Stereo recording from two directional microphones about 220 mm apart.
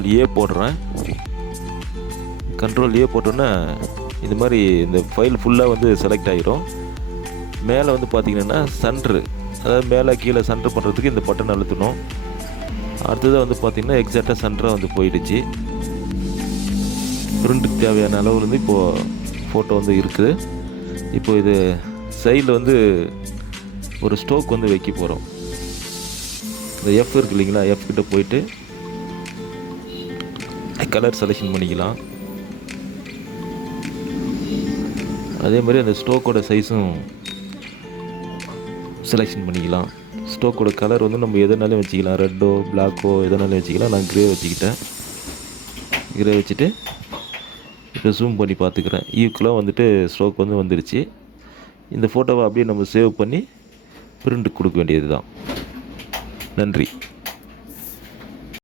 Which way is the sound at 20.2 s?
50° right (ahead or behind).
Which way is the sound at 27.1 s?
45° right (ahead or behind).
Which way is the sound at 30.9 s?
50° right (ahead or behind).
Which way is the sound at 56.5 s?
50° right (ahead or behind).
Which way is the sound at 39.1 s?
45° right (ahead or behind).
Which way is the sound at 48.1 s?
45° right (ahead or behind).